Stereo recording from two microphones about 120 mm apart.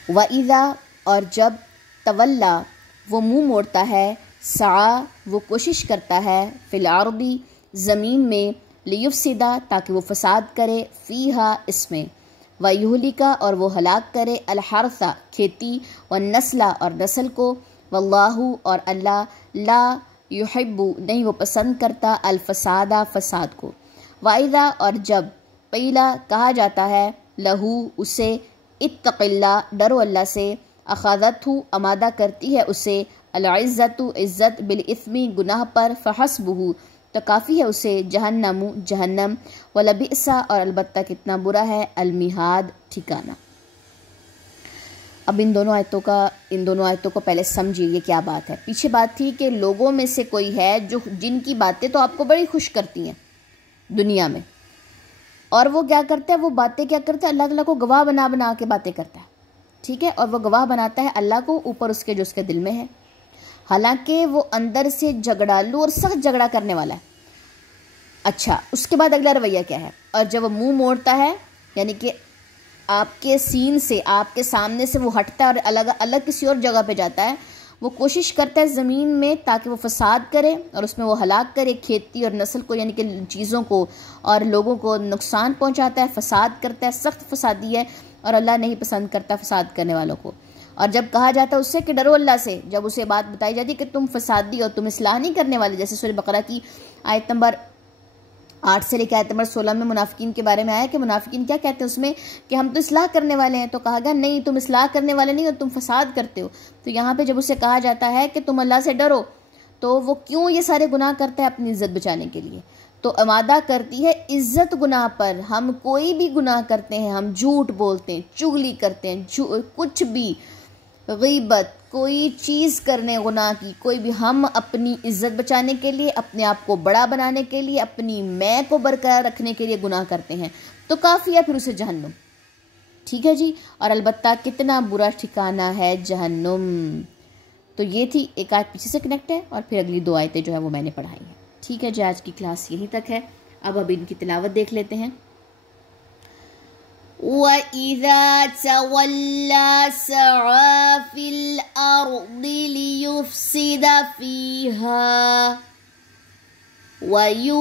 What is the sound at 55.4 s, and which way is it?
A woman's voice, 30° left (ahead or behind).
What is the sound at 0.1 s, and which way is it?
A woman's voice, 30° left (ahead or behind).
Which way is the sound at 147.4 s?
50° left (ahead or behind).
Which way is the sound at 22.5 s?
30° left (ahead or behind).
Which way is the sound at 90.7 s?
30° left (ahead or behind).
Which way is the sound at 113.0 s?
35° left (ahead or behind).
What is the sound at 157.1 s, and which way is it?
Child singing, 50° left (ahead or behind).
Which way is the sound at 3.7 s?
30° left (ahead or behind).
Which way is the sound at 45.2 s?
35° left (ahead or behind).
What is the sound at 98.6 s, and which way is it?
A woman's voice, 30° left (ahead or behind).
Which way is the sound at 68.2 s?
30° left (ahead or behind).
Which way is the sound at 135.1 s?
30° left (ahead or behind).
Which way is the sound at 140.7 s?
35° left (ahead or behind).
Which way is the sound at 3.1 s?
20° left (ahead or behind).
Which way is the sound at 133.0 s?
30° left (ahead or behind).